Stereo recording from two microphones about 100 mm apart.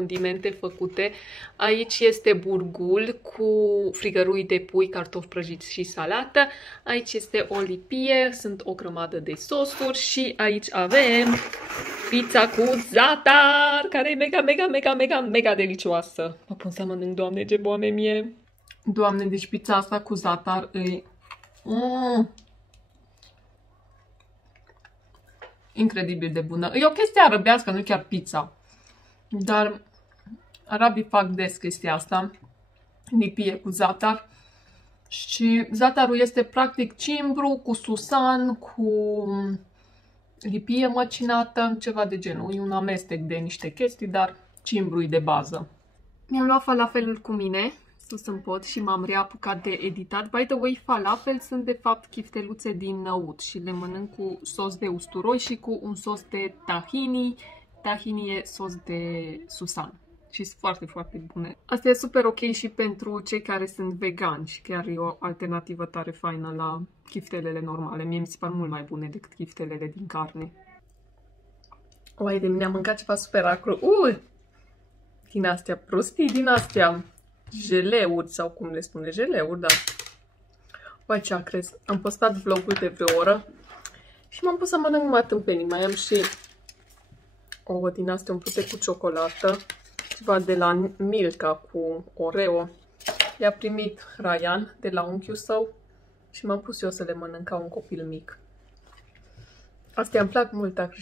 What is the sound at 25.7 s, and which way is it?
Speech, 10° left (ahead or behind).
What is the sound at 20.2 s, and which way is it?
Speech, 10° left (ahead or behind).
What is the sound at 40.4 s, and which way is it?
Speech, 10° left (ahead or behind).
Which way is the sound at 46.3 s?
30° left (ahead or behind).